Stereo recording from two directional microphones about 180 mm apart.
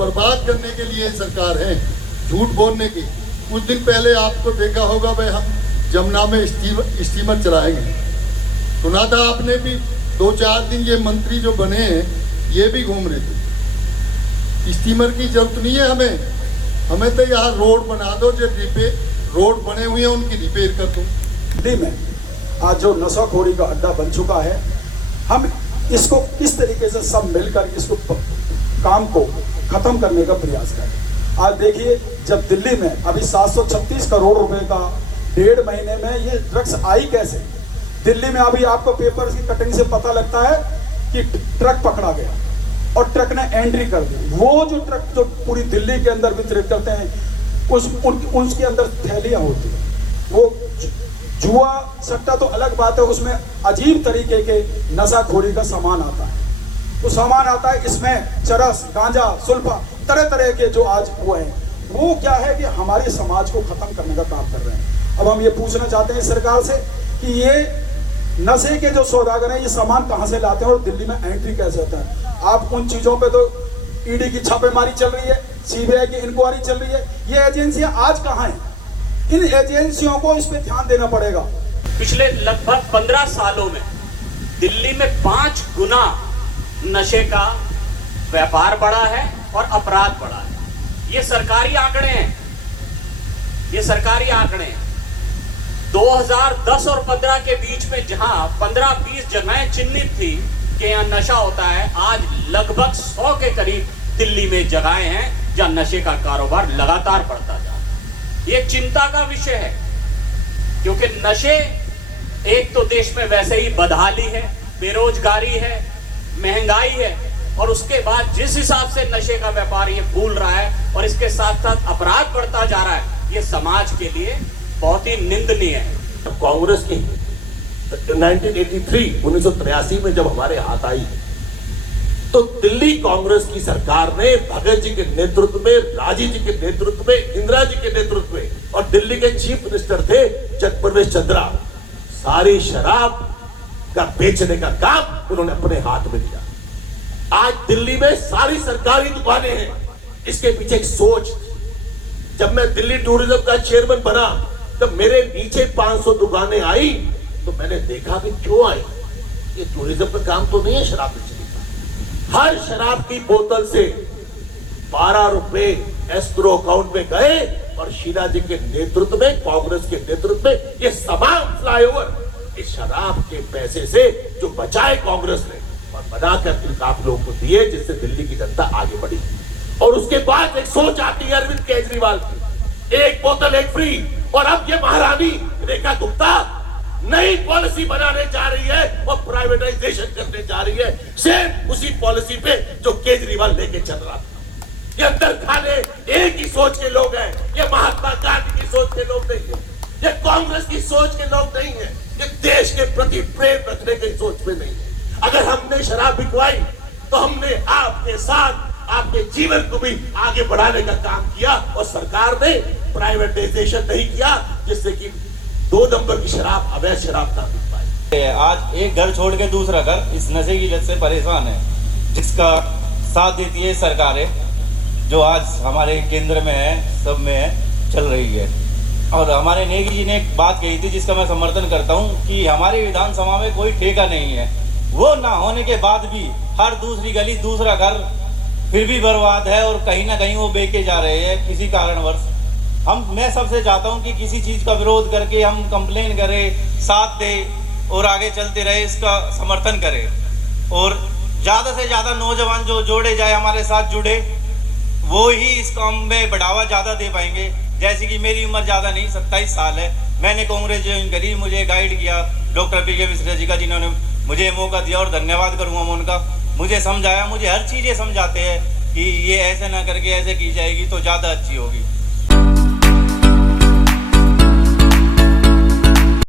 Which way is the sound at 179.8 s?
10° right (ahead or behind).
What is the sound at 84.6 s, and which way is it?
Speech, 15° right (ahead or behind).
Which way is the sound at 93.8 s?
15° right (ahead or behind).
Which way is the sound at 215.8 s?
15° right (ahead or behind).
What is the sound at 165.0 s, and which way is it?
Speech, 10° right (ahead or behind).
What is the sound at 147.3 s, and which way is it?
A man's voice, 10° right (ahead or behind).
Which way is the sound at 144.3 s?
10° right (ahead or behind).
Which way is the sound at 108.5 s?
20° right (ahead or behind).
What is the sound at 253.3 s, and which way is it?
Speech, 35° right (ahead or behind).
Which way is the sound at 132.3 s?
10° right (ahead or behind).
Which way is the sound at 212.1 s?
15° right (ahead or behind).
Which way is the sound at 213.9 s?
15° right (ahead or behind).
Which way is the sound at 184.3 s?
10° right (ahead or behind).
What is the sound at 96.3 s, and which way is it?
Speech, 20° right (ahead or behind).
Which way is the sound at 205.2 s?
15° right (ahead or behind).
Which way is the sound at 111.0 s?
20° right (ahead or behind).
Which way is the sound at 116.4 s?
20° right (ahead or behind).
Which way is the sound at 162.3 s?
10° right (ahead or behind).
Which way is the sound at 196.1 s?
10° right (ahead or behind).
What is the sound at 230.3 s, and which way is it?
A man's voice, 35° right (ahead or behind).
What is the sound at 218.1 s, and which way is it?
Speech, 30° right (ahead or behind).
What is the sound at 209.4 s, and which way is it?
A man's voice, 15° right (ahead or behind).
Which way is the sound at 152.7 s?
15° right (ahead or behind).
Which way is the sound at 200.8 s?
15° right (ahead or behind).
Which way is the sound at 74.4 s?
20° right (ahead or behind).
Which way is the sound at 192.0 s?
10° right (ahead or behind).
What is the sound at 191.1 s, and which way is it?
Speech, 10° right (ahead or behind).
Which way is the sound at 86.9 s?
15° right (ahead or behind).